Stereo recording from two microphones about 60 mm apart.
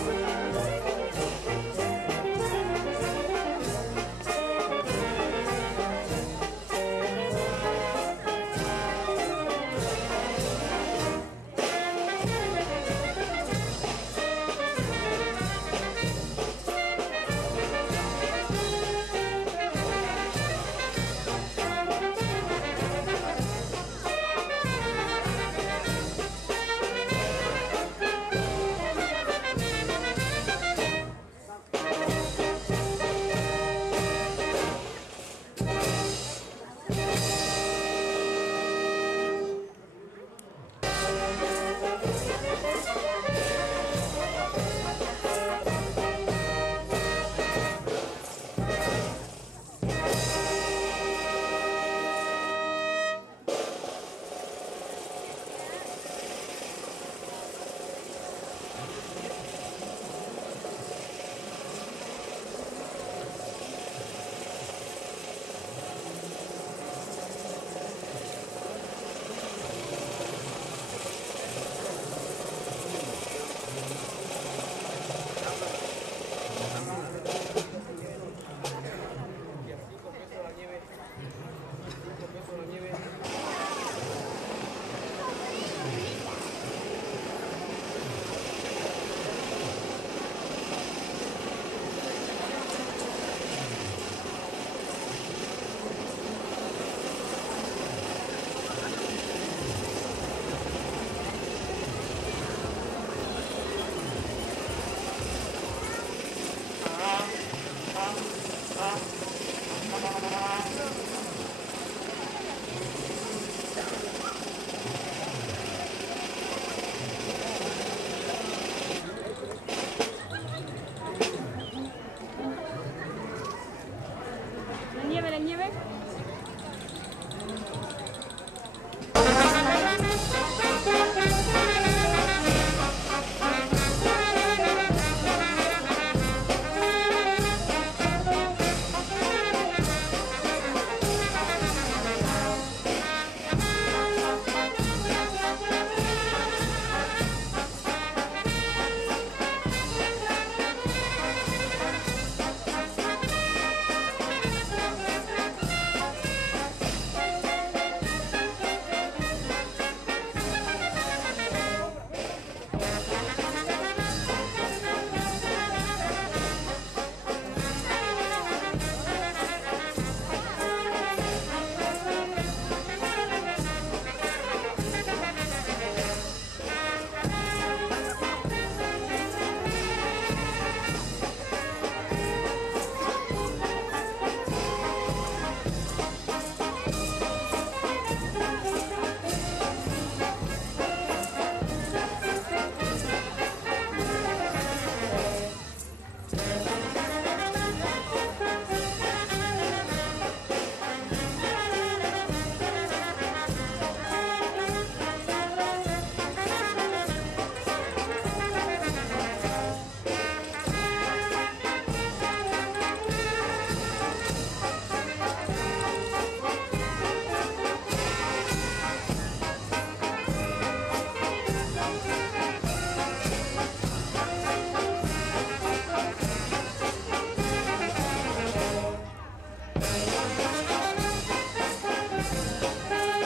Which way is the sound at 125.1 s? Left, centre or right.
Centre.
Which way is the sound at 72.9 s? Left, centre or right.
Centre.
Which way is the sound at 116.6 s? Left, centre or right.
Centre.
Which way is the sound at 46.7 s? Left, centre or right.
Centre.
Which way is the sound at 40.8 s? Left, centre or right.
Centre.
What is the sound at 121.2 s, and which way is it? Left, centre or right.
Music, centre.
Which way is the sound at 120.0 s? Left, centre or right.
Centre.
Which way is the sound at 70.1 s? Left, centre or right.
Centre.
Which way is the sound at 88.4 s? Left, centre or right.
Centre.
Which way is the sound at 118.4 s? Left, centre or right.
Centre.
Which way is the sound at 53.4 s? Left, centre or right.
Centre.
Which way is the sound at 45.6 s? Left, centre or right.
Centre.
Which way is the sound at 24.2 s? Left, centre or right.
Centre.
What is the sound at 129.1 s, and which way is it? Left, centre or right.
Music, centre.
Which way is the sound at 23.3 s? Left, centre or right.
Centre.